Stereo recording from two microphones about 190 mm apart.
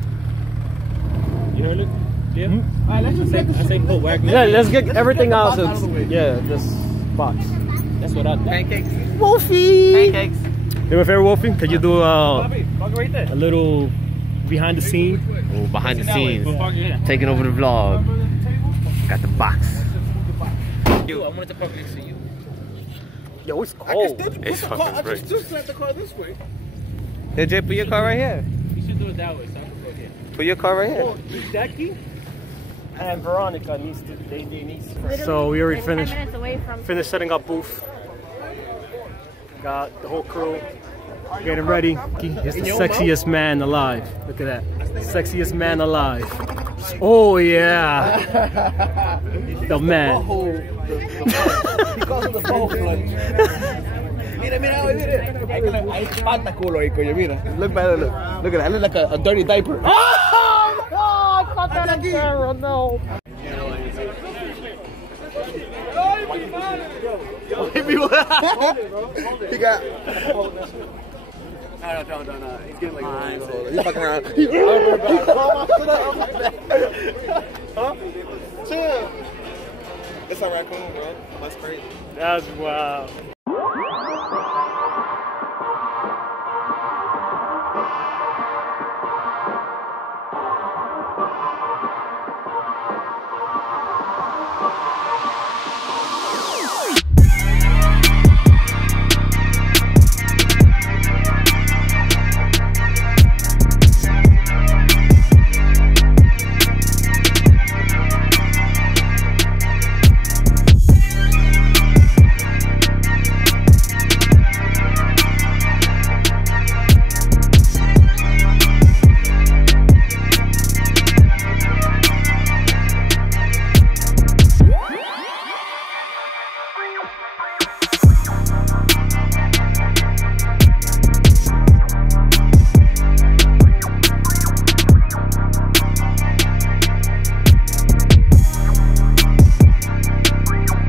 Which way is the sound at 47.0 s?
5° left (ahead or behind).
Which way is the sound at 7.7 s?
30° right (ahead or behind).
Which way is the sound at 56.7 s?
50° right (ahead or behind).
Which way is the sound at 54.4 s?
45° right (ahead or behind).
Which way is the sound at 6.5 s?
15° left (ahead or behind).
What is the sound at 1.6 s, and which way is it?
Vehicle, 40° right (ahead or behind).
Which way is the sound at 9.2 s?
15° left (ahead or behind).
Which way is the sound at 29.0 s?
55° left (ahead or behind).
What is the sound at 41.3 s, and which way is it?
Speech, 10° left (ahead or behind).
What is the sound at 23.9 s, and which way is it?
Speech, 45° left (ahead or behind).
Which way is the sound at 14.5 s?
45° right (ahead or behind).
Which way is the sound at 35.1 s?
5° left (ahead or behind).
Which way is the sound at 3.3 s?
50° right (ahead or behind).